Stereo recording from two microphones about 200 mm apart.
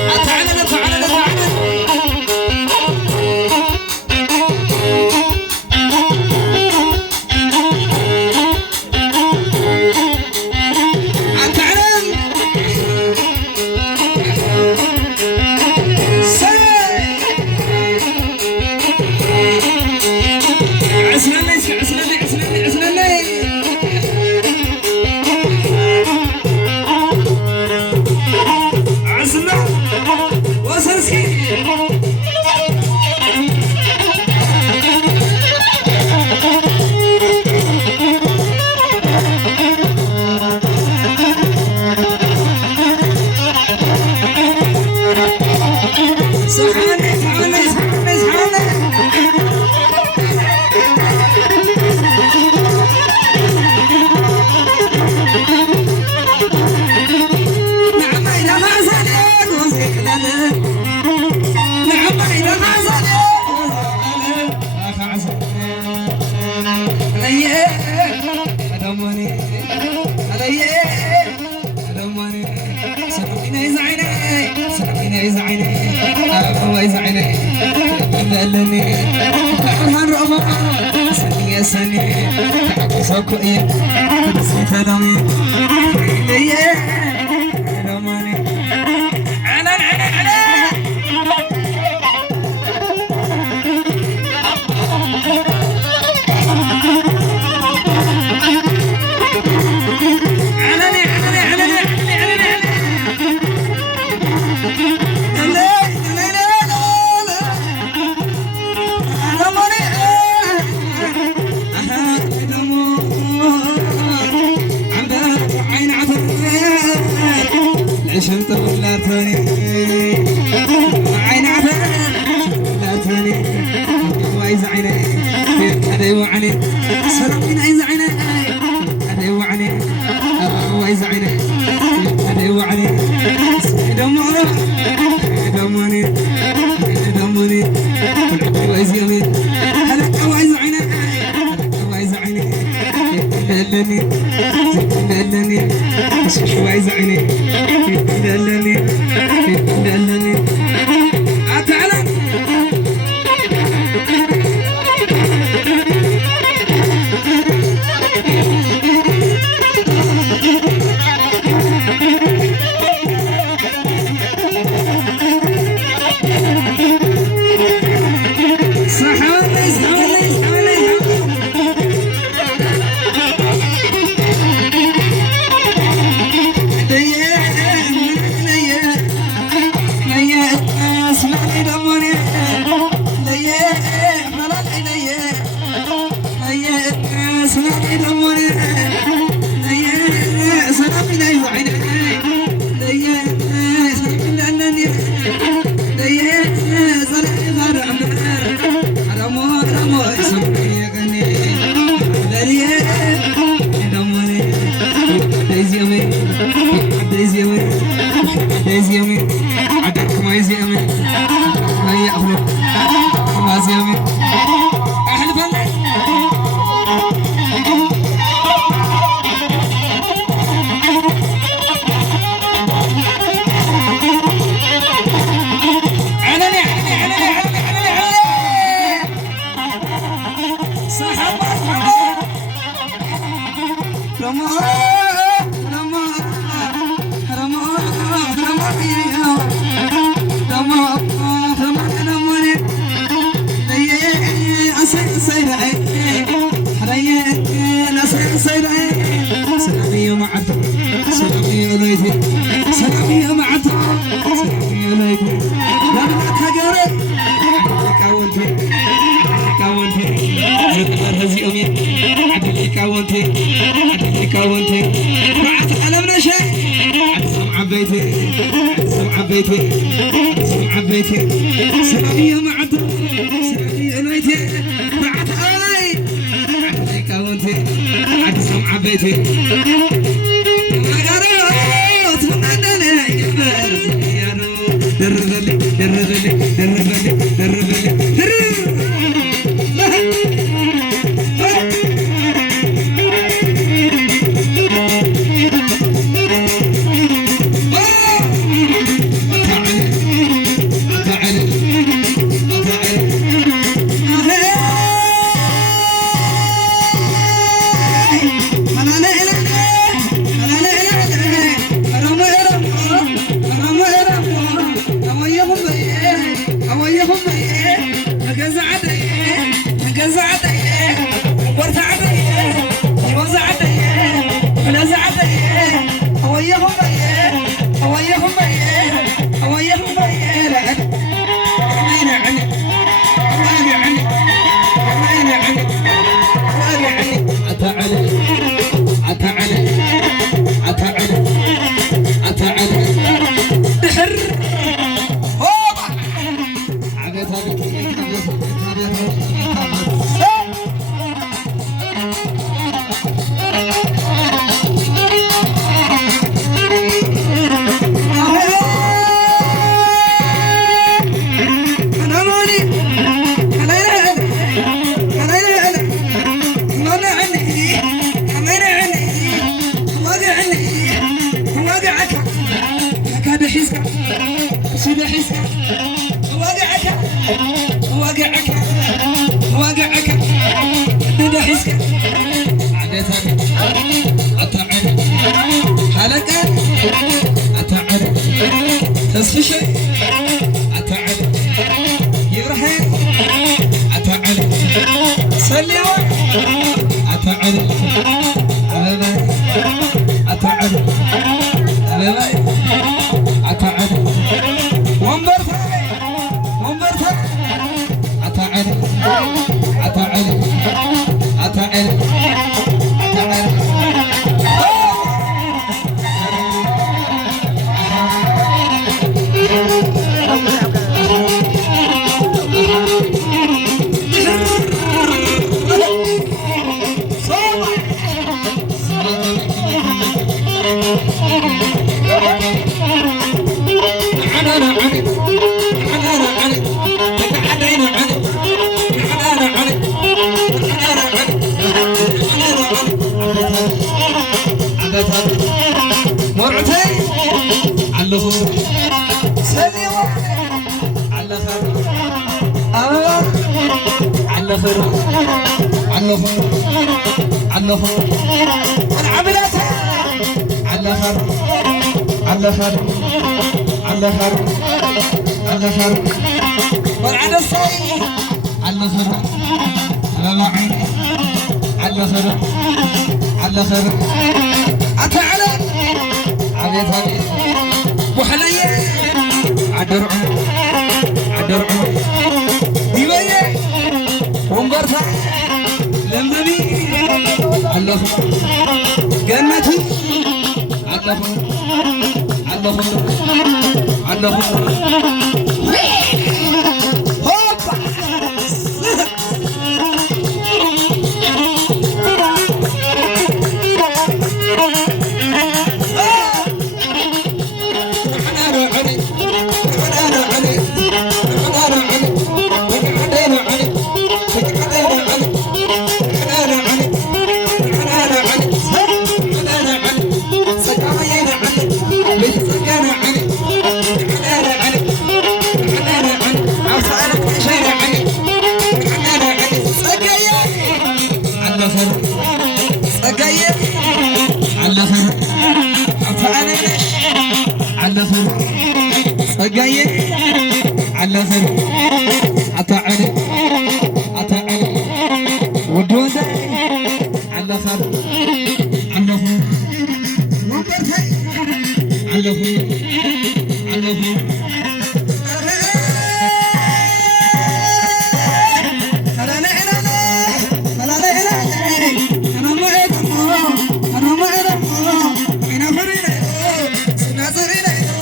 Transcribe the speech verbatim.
تعال تعال تعال عبيتي ఎర్రగలి ఎర్రగలి ఎర్రగలి ఎర్రగలి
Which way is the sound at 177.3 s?
65° left (ahead or behind).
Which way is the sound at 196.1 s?
45° left (ahead or behind).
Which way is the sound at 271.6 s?
40° left (ahead or behind).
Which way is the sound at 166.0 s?
65° left (ahead or behind).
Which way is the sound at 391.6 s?
55° right (ahead or behind).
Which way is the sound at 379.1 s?
60° right (ahead or behind).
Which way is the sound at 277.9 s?
50° left (ahead or behind).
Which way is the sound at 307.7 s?
60° left (ahead or behind).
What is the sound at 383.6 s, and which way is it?
Music, 50° right (ahead or behind).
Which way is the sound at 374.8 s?
50° right (ahead or behind).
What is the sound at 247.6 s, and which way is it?
Music, 60° left (ahead or behind).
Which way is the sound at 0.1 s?
40° right (ahead or behind).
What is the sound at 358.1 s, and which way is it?
Music, 20° right (ahead or behind).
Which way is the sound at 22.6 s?
50° right (ahead or behind).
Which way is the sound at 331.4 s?
65° left (ahead or behind).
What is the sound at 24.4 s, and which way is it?
Music, 45° right (ahead or behind).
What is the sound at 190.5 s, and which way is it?
Music, 60° left (ahead or behind).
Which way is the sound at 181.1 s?
35° left (ahead or behind).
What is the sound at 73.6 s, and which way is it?
Music, 50° right (ahead or behind).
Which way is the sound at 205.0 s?
45° left (ahead or behind).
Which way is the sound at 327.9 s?
65° left (ahead or behind).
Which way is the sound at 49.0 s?
65° left (ahead or behind).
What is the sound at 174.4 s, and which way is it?
Music, 45° left (ahead or behind).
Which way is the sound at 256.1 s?
65° left (ahead or behind).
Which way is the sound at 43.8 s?
35° left (ahead or behind).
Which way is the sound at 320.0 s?
55° left (ahead or behind).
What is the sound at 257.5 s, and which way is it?
Music, 60° left (ahead or behind).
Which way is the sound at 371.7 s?
55° right (ahead or behind).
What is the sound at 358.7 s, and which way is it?
Music, 40° right (ahead or behind).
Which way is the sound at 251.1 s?
60° left (ahead or behind).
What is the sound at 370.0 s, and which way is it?
Music, 55° right (ahead or behind).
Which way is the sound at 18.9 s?
50° right (ahead or behind).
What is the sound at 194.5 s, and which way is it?
Music, 50° left (ahead or behind).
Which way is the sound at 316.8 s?
50° left (ahead or behind).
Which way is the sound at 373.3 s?
50° right (ahead or behind).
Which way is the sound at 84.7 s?
35° right (ahead or behind).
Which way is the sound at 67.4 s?
45° right (ahead or behind).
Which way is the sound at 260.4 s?
35° left (ahead or behind).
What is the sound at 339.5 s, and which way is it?
Music, 55° left (ahead or behind).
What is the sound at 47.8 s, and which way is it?
Music, 15° left (ahead or behind).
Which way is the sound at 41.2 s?
35° left (ahead or behind).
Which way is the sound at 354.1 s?
55° right (ahead or behind).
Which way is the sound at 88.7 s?
70° left (ahead or behind).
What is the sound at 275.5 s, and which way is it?
Music, 55° left (ahead or behind).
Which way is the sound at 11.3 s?
55° right (ahead or behind).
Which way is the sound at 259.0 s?
40° left (ahead or behind).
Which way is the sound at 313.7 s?
50° left (ahead or behind).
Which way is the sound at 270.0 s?
40° left (ahead or behind).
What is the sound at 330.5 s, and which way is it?
Music, 60° left (ahead or behind).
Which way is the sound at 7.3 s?
55° right (ahead or behind).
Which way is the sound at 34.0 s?
50° left (ahead or behind).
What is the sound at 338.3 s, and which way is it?
Music, 70° left (ahead or behind).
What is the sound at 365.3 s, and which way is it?
Music, 55° right (ahead or behind).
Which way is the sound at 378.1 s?
50° right (ahead or behind).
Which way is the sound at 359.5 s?
60° right (ahead or behind).